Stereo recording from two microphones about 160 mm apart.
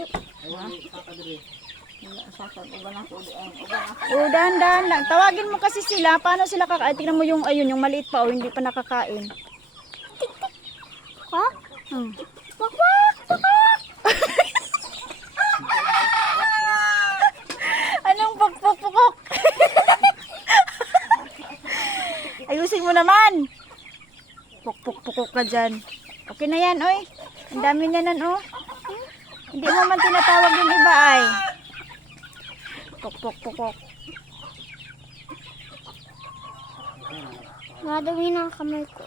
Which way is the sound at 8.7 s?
15° left (ahead or behind).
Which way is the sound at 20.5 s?
10° right (ahead or behind).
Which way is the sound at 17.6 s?
10° right (ahead or behind).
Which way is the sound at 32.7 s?
Centre (ahead or behind).